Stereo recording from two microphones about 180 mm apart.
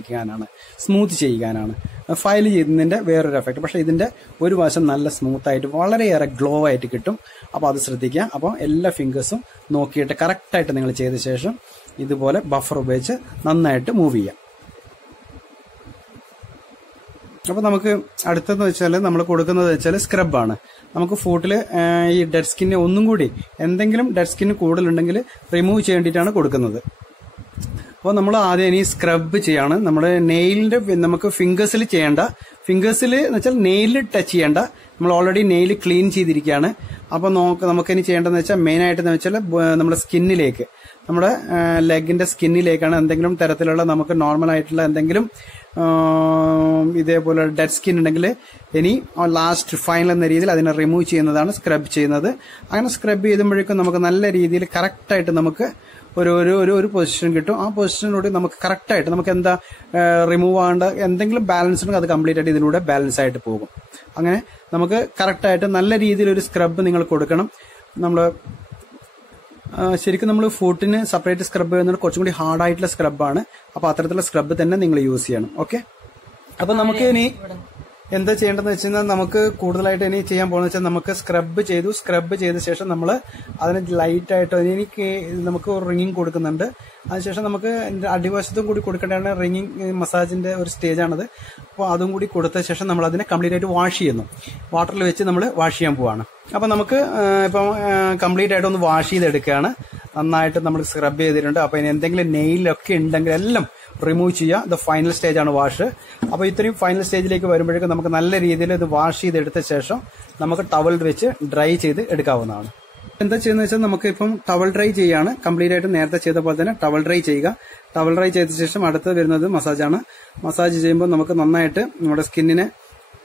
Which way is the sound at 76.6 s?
15° left (ahead or behind).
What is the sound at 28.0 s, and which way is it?
Speech, 5° right (ahead or behind).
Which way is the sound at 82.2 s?
10° left (ahead or behind).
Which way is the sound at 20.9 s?
Centre (ahead or behind).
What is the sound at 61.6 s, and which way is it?
Speech, 5° right (ahead or behind).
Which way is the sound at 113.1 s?
10° right (ahead or behind).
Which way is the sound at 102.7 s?
5° left (ahead or behind).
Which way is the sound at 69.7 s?
5° right (ahead or behind).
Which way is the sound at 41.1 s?
5° right (ahead or behind).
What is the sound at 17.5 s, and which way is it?
Speech, centre (ahead or behind).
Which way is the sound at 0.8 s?
Centre (ahead or behind).